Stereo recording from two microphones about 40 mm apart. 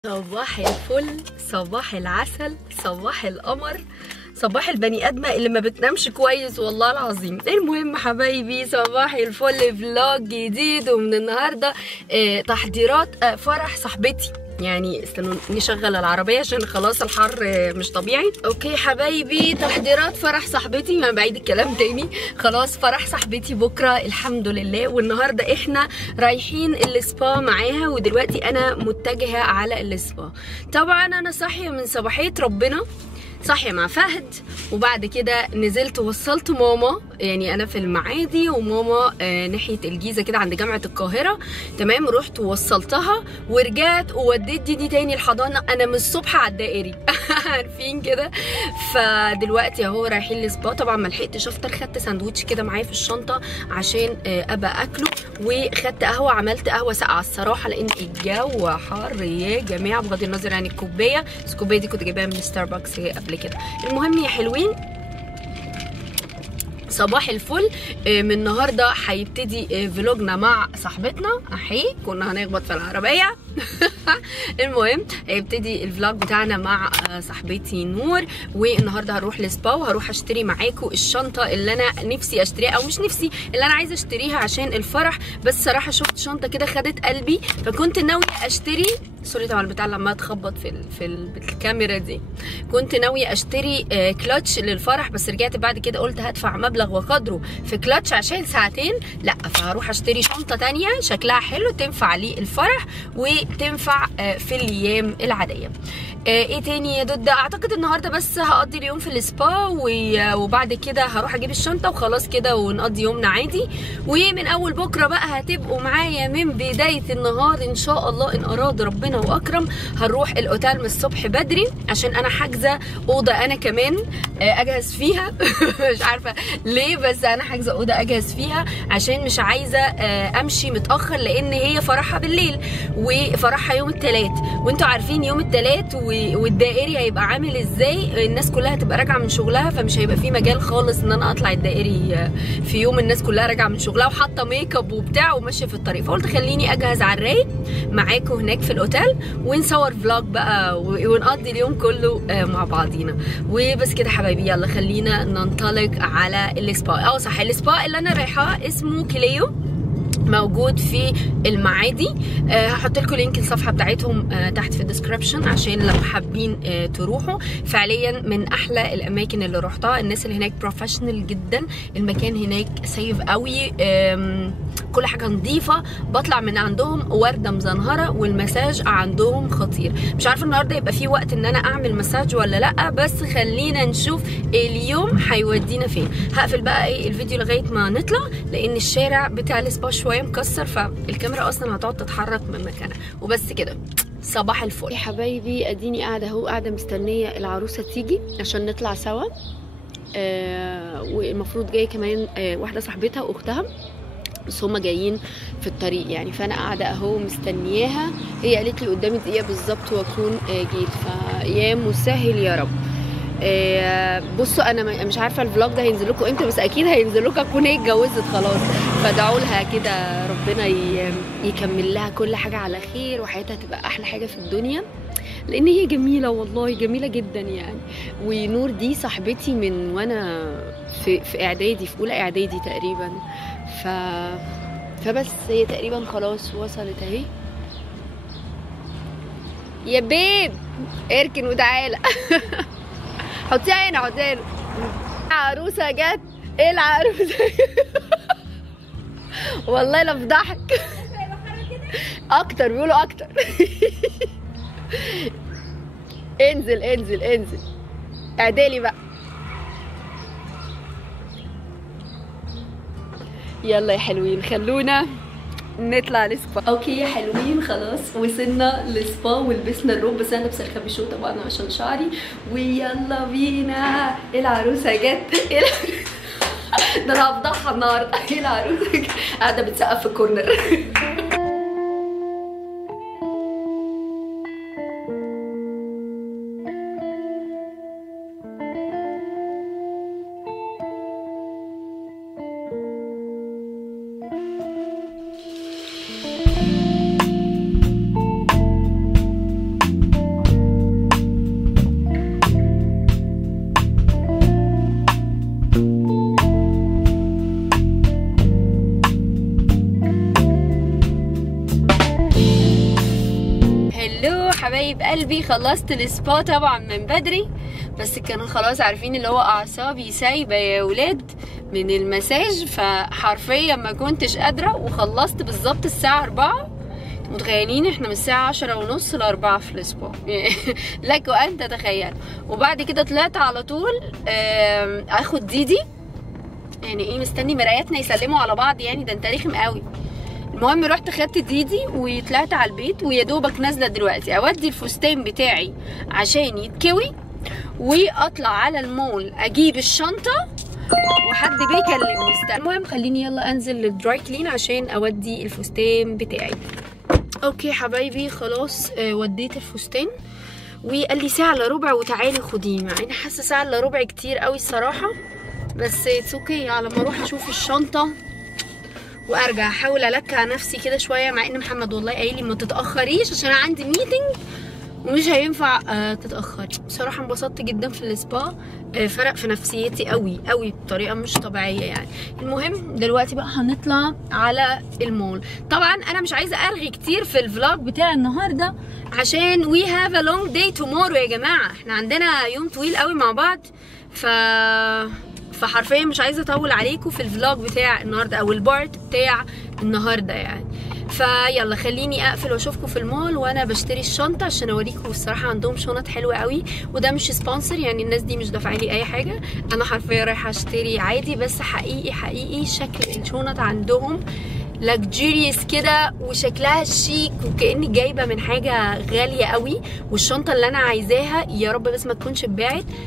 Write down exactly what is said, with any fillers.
صباح الفل، صباح العسل، صباح القمر، صباح البني ادمه اللي ما بتنامش كويس والله العظيم. المهم حبايبي، صباح الفل، فلوج جديد ومن النهارده آه تحضيرات آه فرح صاحبتي. يعني استنوا نشغل العربيه عشان خلاص الحر مش طبيعي. اوكي حبايبي، تحضيرات فرح صاحبتي، ما بعيد الكلام تاني، خلاص فرح صاحبتي بكره الحمد لله، والنهارده احنا رايحين السبا معاها، ودلوقتي انا متجهه على السبا. طبعا انا صاحيه من صباحيه ربنا، صاحيه مع فهد، وبعد كده نزلت وصلت ماما، يعني انا في المعادي وماما آه ناحيه الجيزه كده عند جامعه القاهره، تمام. رحت ووصلتها ورجعت ووديت دي, دي تاني الحضانه. انا من الصبح على الدائري عارفين كده. فدلوقتي اهو رايحين السبا. طبعا ما لحقتش افطر، خدت ساندوتش كده معايا في الشنطه عشان آه ابقى اكله، وخدت قهوه، عملت قهوه ساقعه الصراحه لان الجو حر يا جماعه، بغض النظر عن الكوبايه، بس الكوبايه دي كنت جايباها من ستاربكس قبل كده. المهم يا حلوين، صباح الفل. من النهارده هيبتدي فلوجنا مع صاحبتنا احي، كنا هنخبط في العربيه المهم هيبتدي الفلوج بتاعنا مع صاحبتي نور، والنهارده هنروح لسبا وهروح اشتري معاكم الشنطه اللي انا نفسي اشتريها، او مش نفسي، اللي انا عايزه اشتريها عشان الفرح. بس صراحه شفت شنطه كده خدت قلبي، فكنت ناويه اشتري، سوري طبعا البتاع لما تخبط في ال في, ال في الكاميرا دي، كنت ناويه اشتري كلاتش للفرح، بس رجعت بعد كده قلت هدفع مبلغ وقدره في كلاتش عشان ساعتين، لا، فهروح اشتري شنطه ثانيه شكلها حلو تنفع للفرح وتنفع في الايام العاديه. ايه تاني يا دود؟ اعتقد النهارده بس هقضي اليوم في السبا، وبعد كده هروح اجيب الشنطه وخلاص كده ونقضي يومنا عادي. ومن اول بكره بقى هتبقوا معايا من بدايه النهار ان شاء الله، ان اراد ربنا واكرم. هنروح الاوتيل من الصبح بدري عشان انا حاجزه اوضه انا كمان اجهز فيها مش عارفه ليه، بس انا حاجزه اوضه اجهز فيها عشان مش عايزه امشي متاخر، لان هي فرحها بالليل وفرحها يوم الثلاث، وانتوا عارفين يوم الثلاث والدائري هيبقى عامل ازاي، الناس كلها هتبقى راجعه من شغلها، فمش هيبقى في مجال خالص ان انا اطلع الدائري في يوم الناس كلها راجعه من شغلها وحاطه ميك اب وبتاع وماشيه في الطريق. فقلت خليني اجهز على الرايق معاكم هناك في الاوتيل ونصور فلوج بقى ونقضي اليوم كله مع بعضينا. وبس كده حبايبي، يلا خلينا ننطلق على السبا. اه صح، السبا اللي انا رايحاه اسمه كليو، موجود في المعادي. أه هحط لكم لينك الصفحه بتاعتهم أه تحت في الديسكربشن عشان لو حابين أه تروحوا. فعليا من احلى الاماكن اللي روحتها، الناس اللي هناك بروفيشنال جدا، المكان هناك سيف قوي، كل حاجه نظيفه، بطلع من عندهم ورده مزنهره، والمساج عندهم خطير. مش عارفه النهارده يبقى في وقت ان انا اعمل مساج ولا لا، بس خلينا نشوف اليوم هيودينا فين. هقفل بقى ايه الفيديو لغايه ما نطلع، لان الشارع بتاع السبا شويه مكسر، فالكاميرا اصلا هتقعد تتحرك من مكانها. وبس كده، صباح الفل يا حبايبي. اديني قاعده اهو، قاعده مستنيه العروسه تيجي عشان نطلع سوا. آه والمفروض جايه كمان آه واحده صاحبتها واختها، بس هما جايين في الطريق يعني، فانا قاعده اهو مستنياها. هي قالت لي قدامي دقيقه بالظبط واكون آه جيت، فيا مسهل يا رب. آه بصوا انا مش عارفه الفلوج ده هينزل لكم امتى، بس اكيد هينزل لكم اكون هي اتجوزت خلاص، فادعوا لها كده ربنا يكمل لها كل حاجه على خير، وحياتها تبقى احلى حاجه في الدنيا، لان هي جميله والله، جميله جدا يعني. ونور دي صاحبتي من وانا في في اعدادي، في اولى اعدادي تقريبا. ف فبس هي تقريبا خلاص وصلت اهي. يا بيب اركن وتعالى. حطيها هنا حطيها هنا. عروسه جت. ايه العروسه؟ والله لا بضحك. اكتر بيقولوا اكتر. انزل انزل انزل اعدالي بقى. يلا يا حلوين خلونا نطلع لسبا. اوكي يا حلوين خلاص وصلنا لسبا ولبسنا الروب، بس انا لابسه الكابيشو طبعا عشان شعري. ويلا بينا. العروسه جت. ده انا هفضحها النهارده. العروسه قاعده بتسقف في الكورنر. حبايب قلبي خلصت السبا طبعا من بدري، بس كانوا خلاص عارفين اللي هو اعصابي سايبه يا ولاد من المساج، فحرفيا ما كنتش قادره. وخلصت بالظبط الساعه أربعة. متخيلين احنا من الساعه عشرة ونص ل أربعة في السبا. لك وان تتخيل. وبعد كده طلعت على طول اخد ديدي. يعني ايه مستني مراياتنا يسلموا على بعض يعني، ده انت رخم قوي. المهم رحت خدت ديدي وطلعت على البيت، ويا دوبك نازله دلوقتي اودي الفستان بتاعي عشان يتكوي، واطلع على المول اجيب الشنطه وحد بيكلمني. المهم خليني يلا انزل للدراي كلين عشان اودي الفستان بتاعي. اوكي حبايبي خلاص وديت الفستان، وقال لي ساعه الا ربع وتعالي خديه، مع اني حاسه ساعه الا ربع كتير قوي الصراحه، بس اتس اوكي على ما اروح اشوف الشنطه وارجع. احاول الكع نفسي كده شويه، مع ان محمد والله قايل لي ما تتاخريش عشان انا عندي ميتنج ومش هينفع آه تتاخري. بصراحه انبسطت جدا في السبا، آه فرق في نفسيتي قوي قوي بطريقه مش طبيعيه يعني. المهم دلوقتي بقى هنطلع على المول. طبعا انا مش عايزه ارغي كتير في الفلوج بتاع النهارده عشان وي هاف ا لونج داي تومورو يا جماعه، احنا عندنا يوم طويل قوي مع بعض. ف فحرفيا مش عايزه اطول عليكم في الفلوج بتاع النهارده او البارت بتاع النهارده يعني. فيلا خليني اقفل واشوفكم في المول وانا بشتري الشنطه عشان اوريكم. الصراحه عندهم شنط حلوه قوي، وده مش سبونسر يعني، الناس دي مش دافعه لي اي حاجه، انا حرفيا رايحه اشتري عادي. بس حقيقي حقيقي شكل الشنط عندهم لاكجيريس كده وشكلها شيك وكأني جايبه من حاجه غاليه قوي. والشنطه اللي انا عايزاها يا رب بس ما تكونش اتباعت،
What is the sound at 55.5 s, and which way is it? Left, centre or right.
Speech, centre.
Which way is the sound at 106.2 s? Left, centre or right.
Centre.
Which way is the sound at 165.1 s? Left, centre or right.
Centre.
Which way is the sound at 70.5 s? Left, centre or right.
Right.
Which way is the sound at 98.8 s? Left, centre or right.
Centre.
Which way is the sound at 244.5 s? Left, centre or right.
Right.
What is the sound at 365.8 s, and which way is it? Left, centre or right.
Speech, centre.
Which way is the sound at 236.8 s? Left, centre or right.
Centre.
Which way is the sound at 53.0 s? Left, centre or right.
Centre.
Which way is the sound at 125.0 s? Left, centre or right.
Centre.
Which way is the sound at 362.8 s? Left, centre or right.
Right.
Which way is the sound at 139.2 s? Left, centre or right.
Centre.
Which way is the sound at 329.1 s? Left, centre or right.
Right.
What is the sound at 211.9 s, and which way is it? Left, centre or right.
Speech, centre.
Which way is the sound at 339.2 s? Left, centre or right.
Centre.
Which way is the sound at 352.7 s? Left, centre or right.
Right.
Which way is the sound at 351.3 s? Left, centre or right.
Centre.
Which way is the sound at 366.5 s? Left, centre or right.
Centre.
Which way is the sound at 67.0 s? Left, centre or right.
Centre.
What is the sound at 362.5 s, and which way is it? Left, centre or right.
A woman's voice, right.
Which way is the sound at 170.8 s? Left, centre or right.
Right.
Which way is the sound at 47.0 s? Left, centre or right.
Centre.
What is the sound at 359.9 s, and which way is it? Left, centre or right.
Speech, centre.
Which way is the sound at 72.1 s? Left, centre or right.
Centre.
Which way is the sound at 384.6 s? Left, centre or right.
Centre.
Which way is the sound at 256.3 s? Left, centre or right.
Centre.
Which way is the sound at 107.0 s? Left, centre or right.
Centre.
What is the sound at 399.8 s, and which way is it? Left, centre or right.
Speech, centre.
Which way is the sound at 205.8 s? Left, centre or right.
Centre.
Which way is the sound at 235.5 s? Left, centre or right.
Centre.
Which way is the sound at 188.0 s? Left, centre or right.
Centre.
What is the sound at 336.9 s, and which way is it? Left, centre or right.
Speech, right.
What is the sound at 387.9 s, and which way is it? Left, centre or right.
Speech, right.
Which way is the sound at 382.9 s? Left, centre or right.
Right.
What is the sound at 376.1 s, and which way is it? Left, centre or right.
A woman's voice, centre.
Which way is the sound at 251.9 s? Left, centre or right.
Centre.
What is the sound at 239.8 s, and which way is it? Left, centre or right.
A woman's voice, centre.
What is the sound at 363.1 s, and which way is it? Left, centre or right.
Speech, centre.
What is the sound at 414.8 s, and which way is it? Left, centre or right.
Speech, centre.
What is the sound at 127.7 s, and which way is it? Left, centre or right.
Speech, right.